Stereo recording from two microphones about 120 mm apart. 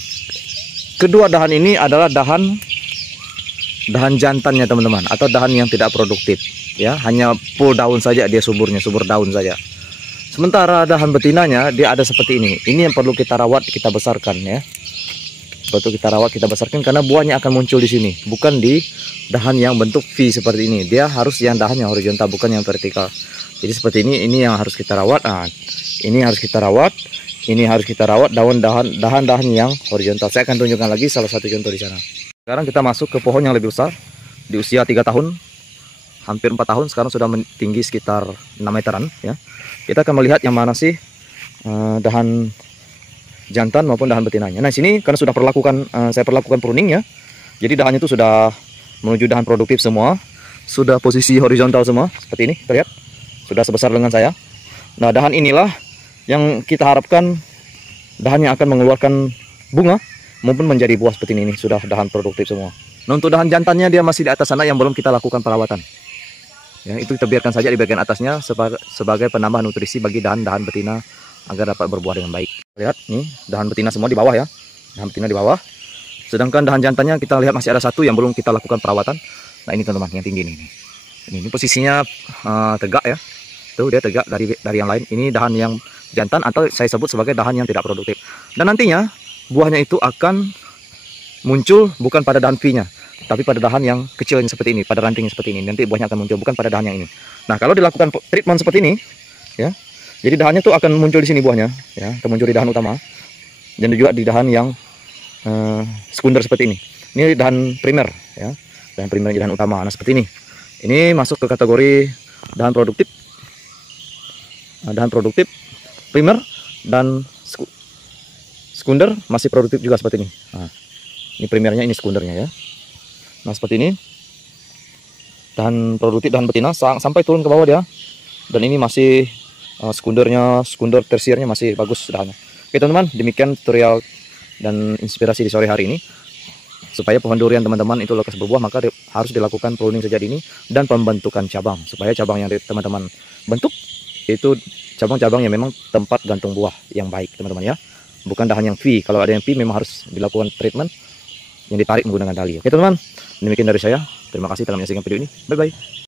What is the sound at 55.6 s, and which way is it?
Speech, centre (ahead or behind).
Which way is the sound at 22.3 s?
5° right (ahead or behind).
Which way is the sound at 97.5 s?
5° right (ahead or behind).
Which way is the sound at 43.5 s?
5° right (ahead or behind).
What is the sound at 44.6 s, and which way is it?
Speech, 5° left (ahead or behind).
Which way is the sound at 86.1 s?
15° left (ahead or behind).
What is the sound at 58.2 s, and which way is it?
Speech, 5° left (ahead or behind).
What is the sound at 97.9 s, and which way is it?
Speech, 15° left (ahead or behind).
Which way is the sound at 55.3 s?
10° right (ahead or behind).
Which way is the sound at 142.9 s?
15° left (ahead or behind).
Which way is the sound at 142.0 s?
Centre (ahead or behind).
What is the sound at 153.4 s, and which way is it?
Speech, 10° right (ahead or behind).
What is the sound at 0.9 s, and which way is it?
Speech, 5° right (ahead or behind).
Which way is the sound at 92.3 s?
15° right (ahead or behind).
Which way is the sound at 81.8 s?
5° right (ahead or behind).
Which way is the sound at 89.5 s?
5° right (ahead or behind).